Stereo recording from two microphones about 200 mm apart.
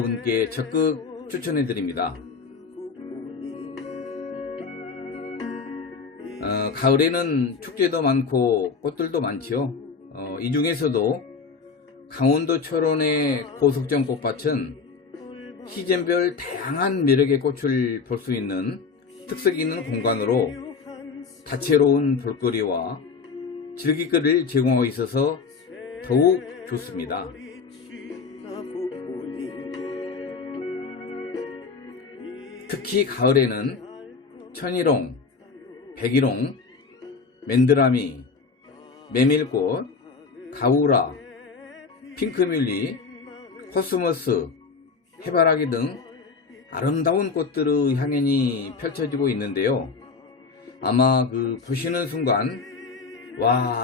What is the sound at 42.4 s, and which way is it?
A man's voice, 50° left (ahead or behind).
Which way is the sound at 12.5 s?
50° left (ahead or behind).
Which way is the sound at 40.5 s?
45° left (ahead or behind).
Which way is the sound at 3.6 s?
30° left (ahead or behind).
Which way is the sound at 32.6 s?
50° left (ahead or behind).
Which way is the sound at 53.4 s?
55° left (ahead or behind).